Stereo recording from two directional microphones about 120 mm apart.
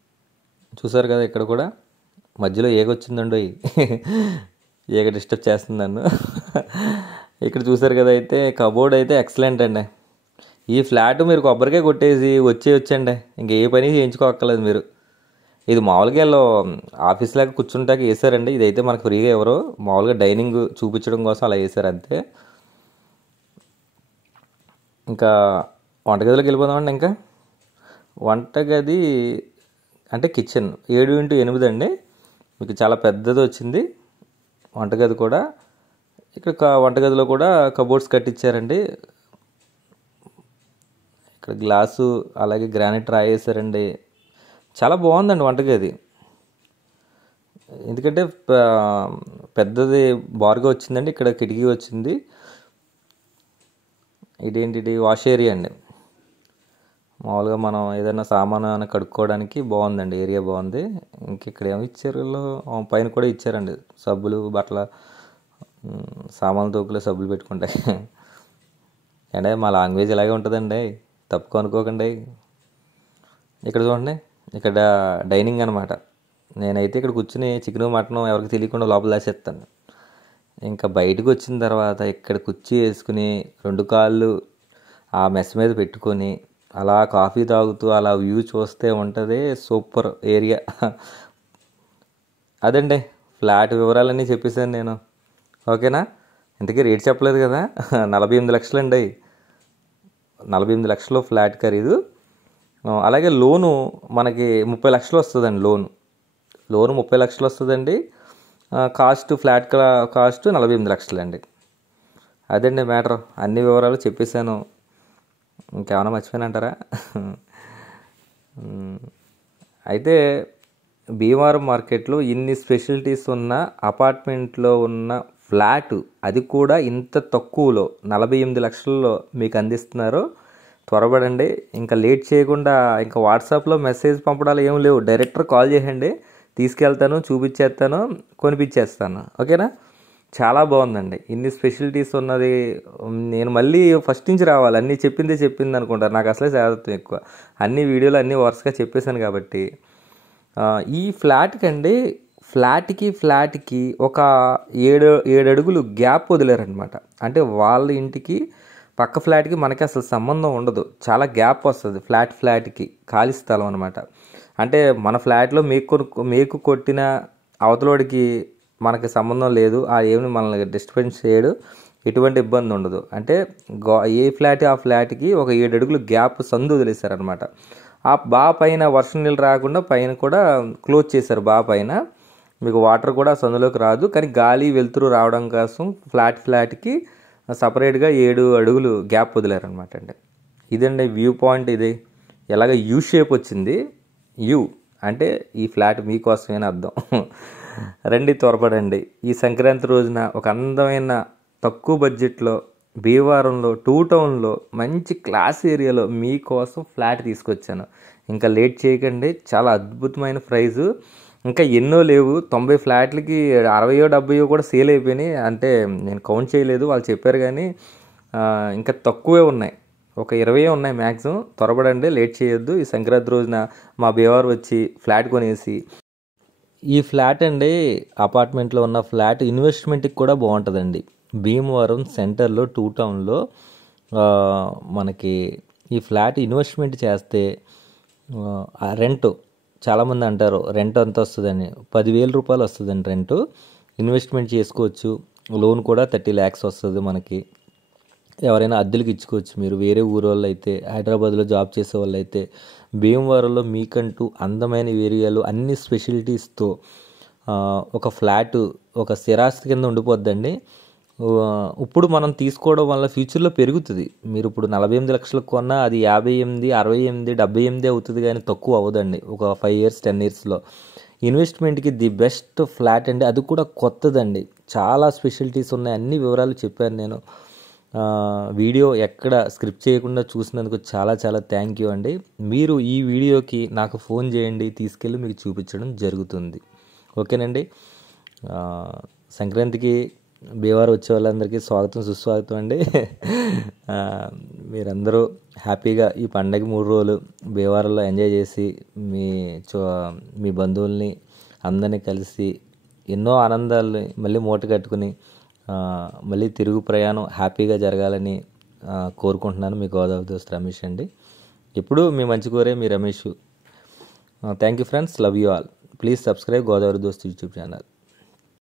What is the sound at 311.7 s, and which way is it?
Speech, 35° right (ahead or behind).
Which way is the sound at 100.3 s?
30° right (ahead or behind).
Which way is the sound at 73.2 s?
35° right (ahead or behind).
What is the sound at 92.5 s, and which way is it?
Speech, 40° right (ahead or behind).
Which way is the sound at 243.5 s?
20° right (ahead or behind).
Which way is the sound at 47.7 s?
40° right (ahead or behind).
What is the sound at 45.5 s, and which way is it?
Speech, 40° right (ahead or behind).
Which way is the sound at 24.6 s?
30° right (ahead or behind).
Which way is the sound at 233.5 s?
20° right (ahead or behind).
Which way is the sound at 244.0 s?
40° right (ahead or behind).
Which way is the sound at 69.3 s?
40° right (ahead or behind).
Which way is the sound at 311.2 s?
25° right (ahead or behind).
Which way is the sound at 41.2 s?
40° right (ahead or behind).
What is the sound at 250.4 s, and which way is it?
Speech, 40° right (ahead or behind).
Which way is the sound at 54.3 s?
40° right (ahead or behind).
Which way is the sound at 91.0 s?
35° right (ahead or behind).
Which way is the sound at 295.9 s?
35° right (ahead or behind).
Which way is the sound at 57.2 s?
35° right (ahead or behind).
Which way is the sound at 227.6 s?
35° right (ahead or behind).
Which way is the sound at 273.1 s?
35° right (ahead or behind).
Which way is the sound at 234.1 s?
35° right (ahead or behind).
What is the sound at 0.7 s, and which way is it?
Speech, 40° right (ahead or behind).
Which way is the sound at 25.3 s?
40° right (ahead or behind).